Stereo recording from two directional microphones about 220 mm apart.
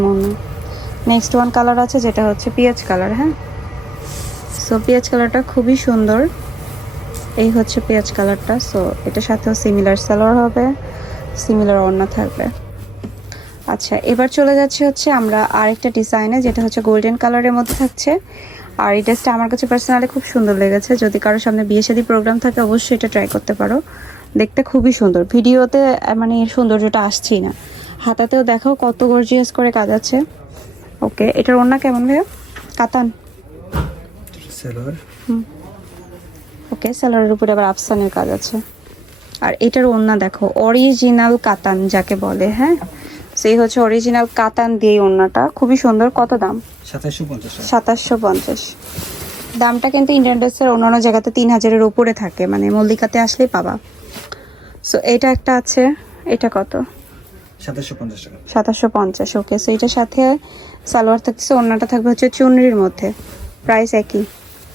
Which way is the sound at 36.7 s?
20° right (ahead or behind).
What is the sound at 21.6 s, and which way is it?
Speech, 15° right (ahead or behind).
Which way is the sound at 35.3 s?
20° right (ahead or behind).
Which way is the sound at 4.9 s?
20° right (ahead or behind).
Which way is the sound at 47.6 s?
15° right (ahead or behind).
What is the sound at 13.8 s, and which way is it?
A woman's voice, 20° right (ahead or behind).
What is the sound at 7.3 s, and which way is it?
A woman's voice, 20° right (ahead or behind).